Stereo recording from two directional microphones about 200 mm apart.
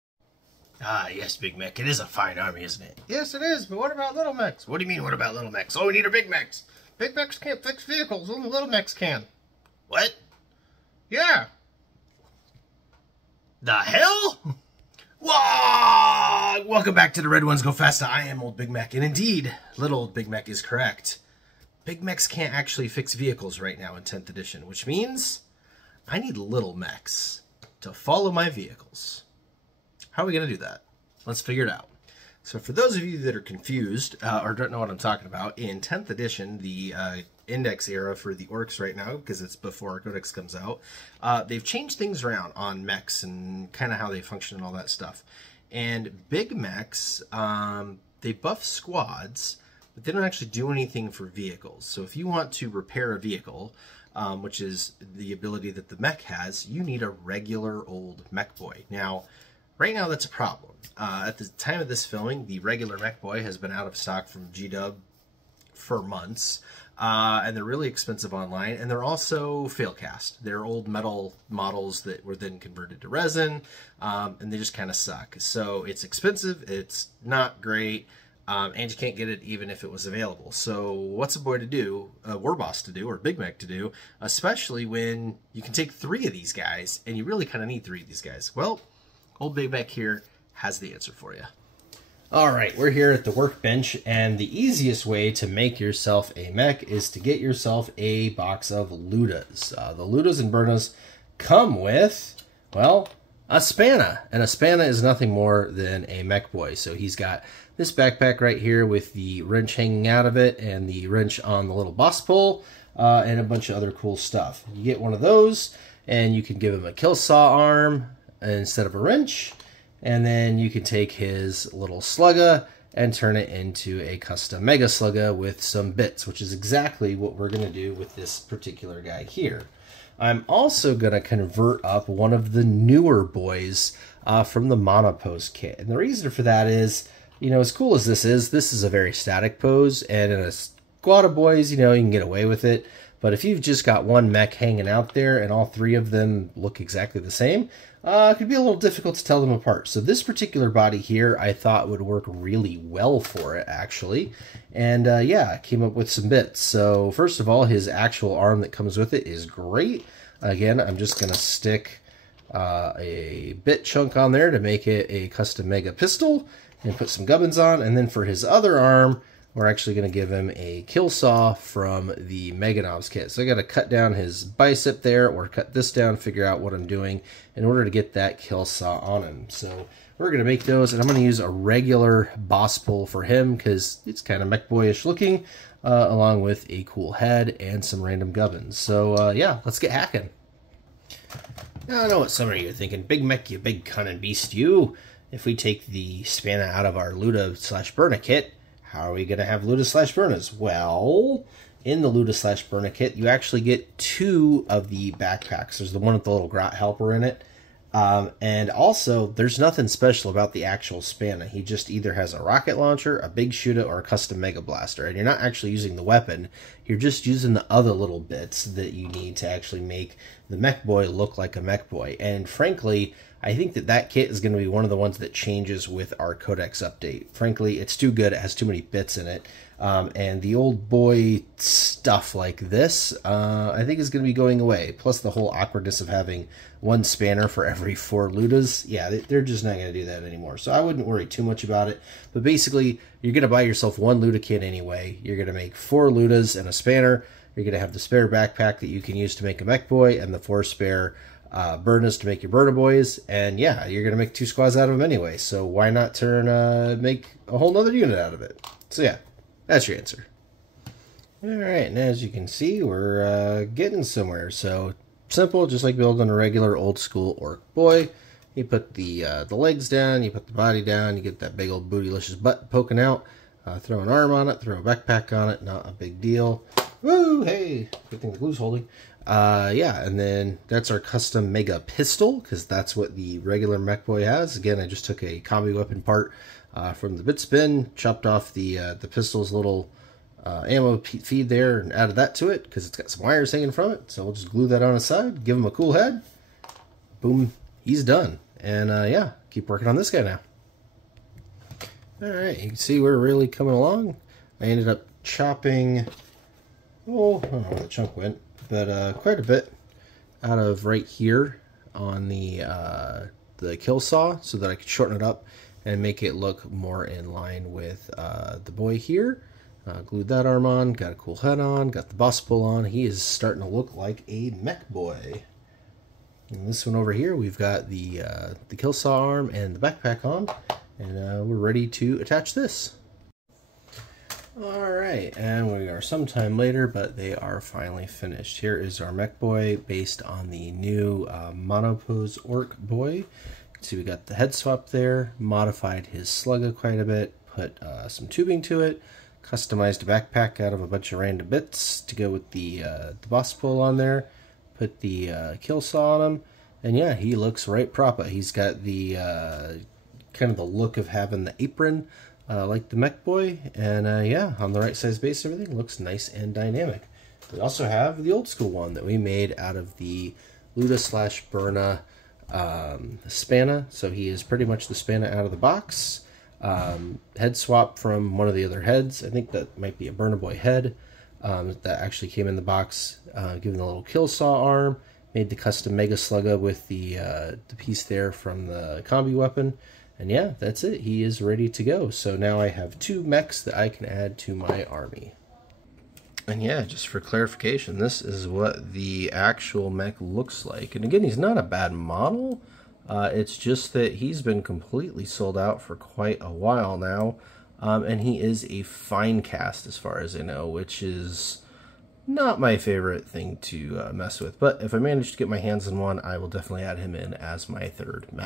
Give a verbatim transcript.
Ah, yes, Big Mech. It is a fine army, isn't it? Yes, it is, but what about little mechs? What do you mean, what about little mechs? Oh, we need our big mechs. Big mechs can't fix vehicles, only little mechs can. What? Yeah. The hell? Whoa! Welcome back to the Red Ones Go Fasta. I am Old Big Mech, and indeed, little Old Big Mech is correct. Big mechs can't actually fix vehicles right now in tenth edition, which means I need little mechs to follow my vehicles. How are we going to do that? Let's figure it out. So for those of you that are confused uh, or don't know what I'm talking about, in tenth edition, the uh, index era for the orcs right now, because it's before Codex comes out, uh, they've changed things around on mechs and kind of how they function and all that stuff. And big mechs, um, they buff squads, but they don't actually do anything for vehicles. So if you want to repair a vehicle, um, which is the ability that the mech has, you need a regular old mech boy. Now, right now, that's a problem. Uh, at the time of this filming, the regular mech boy has been out of stock from G dub for months, uh, and they're really expensive online, and they're also failcast. They're old metal models that were then converted to resin, um, and they just kind of suck. So it's expensive, it's not great, um, and you can't get it even if it was available. So what's a boy to do, a war boss to do, or Big Mech to do, especially when you can take three of these guys, and you really kind of need three of these guys? Well, Old Big Mech here has the answer for you. All right, we're here at the workbench, and the easiest way to make yourself a mech is to get yourself a box of Ludas. Uh, the Ludas and Bernas come with, well, a Spanna, and a Spanna is nothing more than a mech boy. So he's got this backpack right here with the wrench hanging out of it and the wrench on the little boss pole, uh, and a bunch of other cool stuff. You get one of those, and you can give him a kill saw arm instead of a wrench, and then you can take his little slugga and turn it into a custom mega slugga with some bits, which is exactly what we're going to do with this particular guy here. I'm also going to convert up one of the newer boys uh, from the Mana Pose kit, and the reason for that is, you know, as cool as this is, this is a very static pose, and in a squad of boys, you know, you can get away with it. But if you've just got one mech hanging out there and all three of them look exactly the same, uh, it could be a little difficult to tell them apart. So this particular body here I thought would work really well for it, actually. And uh, yeah, I came up with some bits. So first of all, his actual arm that comes with it is great. Again, I'm just going to stick uh, a bit chunk on there to make it a custom mega pistol and put some gubbins on. And then for his other arm, we're actually going to give him a kill saw from the Meganovs kit. So I got to cut down his bicep there, or cut this down, figure out what I'm doing in order to get that kill saw on him. So we're going to make those, and I'm going to use a regular boss pull for him because it's kind of mech boyish looking, uh, along with a cool head and some random gubbins. So uh, yeah, let's get hacking. Now I know what some of you are thinking. Big Mech, you big cunning beast, you. If we take the Spanna out of our Luda slash Berna kit, how are we going to have Luda slash Bernas? Well, in the Luda slash Berna kit, you actually get two of the backpacks. There's the one with the little grot helper in it. Um, and also, there's nothing special about the actual Spanna. He just either has a rocket launcher, a big shooter, or a custom mega blaster. And you're not actually using the weapon. You're just using the other little bits that you need to actually make the Mech Boy look like a Mech Boy. And frankly, I think that that kit is going to be one of the ones that changes with our Codex update. Frankly, it's too good. It has too many bits in it. Um, and the old boy stuff like this, uh, I think is going to be going away. Plus the whole awkwardness of having one spanner for every four Ludas. Yeah, they're just not going to do that anymore. So I wouldn't worry too much about it. But basically, you're going to buy yourself one Luda kit anyway. You're going to make four Ludas and a spanner. You're going to have the spare backpack that you can use to make a Mech Boy, and the four spare uh, Burners to make your Burner Boys. And yeah, you're going to make two squads out of them anyway. So why not turn uh, make a whole nother unit out of it? So yeah, that's your answer. Alright, and as you can see, we're uh, getting somewhere. So simple, just like building a regular old school Orc Boy. You put the uh, the legs down, you put the body down, you get that big old bootylicious butt poking out. Uh, throw an arm on it, throw a backpack on it, not a big deal. Woo, hey, good thing the glue's holding. Uh, yeah, and then that's our custom Mega Pistol, because that's what the regular Mech Boy has. Again, I just took a combi weapon part uh, from the Bitspin, chopped off the uh, the pistol's little uh, ammo feed there, and added that to it, because it's got some wires hanging from it. So we'll just glue that on the side, give him a cool head. Boom, he's done. And uh, yeah, keep working on this guy now. Alright, you can see we're really coming along. I ended up chopping, oh, I don't know where the chunk went, but uh, quite a bit out of right here on the, uh, the kill saw so that I could shorten it up and make it look more in line with uh, the boy here. Uh, glued that arm on, got a cool head on, got the boss pull on. He is starting to look like a Mech Boy. And this one over here, we've got the, uh, the kill saw arm and the backpack on. And uh, we're ready to attach this. Alright, and we are sometime later, but they are finally finished. Here is our Mech Boy based on the new uh, Monopose Orc Boy. You can see we got the head swap there, modified his slugga quite a bit, put uh, some tubing to it, customized a backpack out of a bunch of random bits to go with the, uh, the boss pull on there, put the uh, kill saw on him, and yeah, he looks right proper. He's got the uh, kind of the look of having the apron uh, like the Mech Boy, and uh, yeah, on the right size base, everything looks nice and dynamic. We also have the old school one that we made out of the Luda slash Burna um, Spanna, so he is pretty much the Spanna out of the box. Um, head swap from one of the other heads. I think that might be a Burna Boy head um, that actually came in the box, uh, given the little kill saw arm. Made the custom Mega Slugga with the, uh, the piece there from the combi weapon. And yeah, that's it. He is ready to go. So now I have two mechs that I can add to my army. And yeah, just for clarification, this is what the actual mech looks like. And again, he's not a bad model. Uh, it's just that he's been completely sold out for quite a while now. Um, and he is a fine cast as far as I know, which is not my favorite thing to uh, mess with. But if I manage to get my hands on one, I will definitely add him in as my third mech.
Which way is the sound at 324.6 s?
35° right (ahead or behind).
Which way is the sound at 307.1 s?
45° right (ahead or behind).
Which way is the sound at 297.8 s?
50° right (ahead or behind).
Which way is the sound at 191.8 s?
50° right (ahead or behind).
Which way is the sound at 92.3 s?
45° right (ahead or behind).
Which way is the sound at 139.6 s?
45° right (ahead or behind).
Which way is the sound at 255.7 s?
50° right (ahead or behind).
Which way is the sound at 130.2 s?
45° right (ahead or behind).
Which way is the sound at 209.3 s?
45° right (ahead or behind).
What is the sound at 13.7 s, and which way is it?
Speech, centre (ahead or behind).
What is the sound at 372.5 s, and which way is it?
Speech, 45° right (ahead or behind).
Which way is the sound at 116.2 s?
50° right (ahead or behind).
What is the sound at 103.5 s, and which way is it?
Speech, 50° right (ahead or behind).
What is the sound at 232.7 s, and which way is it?
Speech, 50° right (ahead or behind).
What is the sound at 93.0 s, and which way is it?
Speech, 40° right (ahead or behind).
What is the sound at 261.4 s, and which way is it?
Speech, 50° right (ahead or behind).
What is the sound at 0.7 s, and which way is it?
Speech, centre (ahead or behind).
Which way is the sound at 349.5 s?
50° right (ahead or behind).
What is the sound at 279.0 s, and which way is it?
Speech, 50° right (ahead or behind).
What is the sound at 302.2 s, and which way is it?
Speech, 45° right (ahead or behind).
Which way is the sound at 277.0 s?
40° right (ahead or behind).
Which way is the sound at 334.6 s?
50° right (ahead or behind).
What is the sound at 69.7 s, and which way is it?
Speech, 10° left (ahead or behind).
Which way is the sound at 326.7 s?
45° right (ahead or behind).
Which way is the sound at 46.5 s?
5° left (ahead or behind).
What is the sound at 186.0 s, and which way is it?
Speech, 50° right (ahead or behind).